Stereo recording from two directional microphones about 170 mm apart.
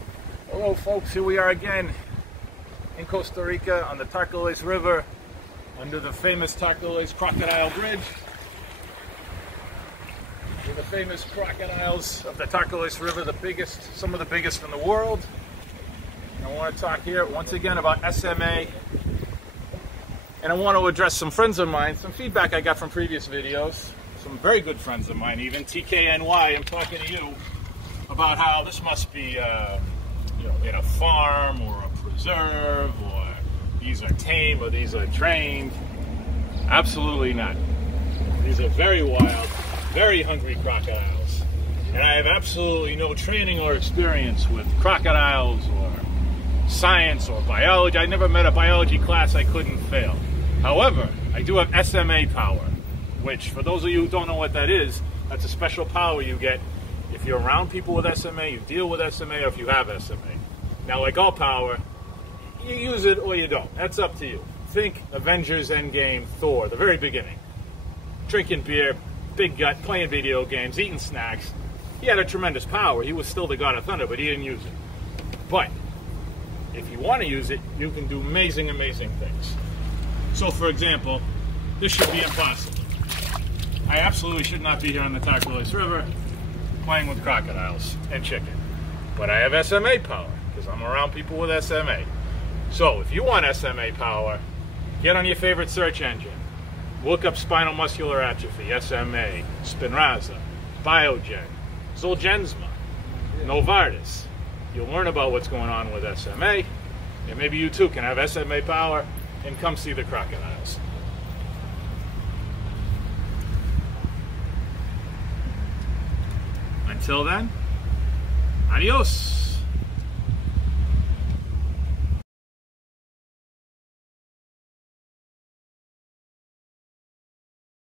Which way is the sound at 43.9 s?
20° left (ahead or behind).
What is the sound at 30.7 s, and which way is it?
Speech, 45° left (ahead or behind).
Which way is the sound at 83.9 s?
40° left (ahead or behind).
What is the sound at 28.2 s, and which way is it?
Speech, 35° left (ahead or behind).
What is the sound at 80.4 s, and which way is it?
Speech, 40° left (ahead or behind).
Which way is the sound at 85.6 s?
25° left (ahead or behind).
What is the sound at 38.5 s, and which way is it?
Speech, 45° left (ahead or behind).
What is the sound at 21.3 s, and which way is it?
Speech, centre (ahead or behind).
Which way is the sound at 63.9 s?
15° left (ahead or behind).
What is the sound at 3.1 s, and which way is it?
Speech, centre (ahead or behind).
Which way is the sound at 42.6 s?
50° left (ahead or behind).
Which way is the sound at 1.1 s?
10° left (ahead or behind).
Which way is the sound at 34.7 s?
25° left (ahead or behind).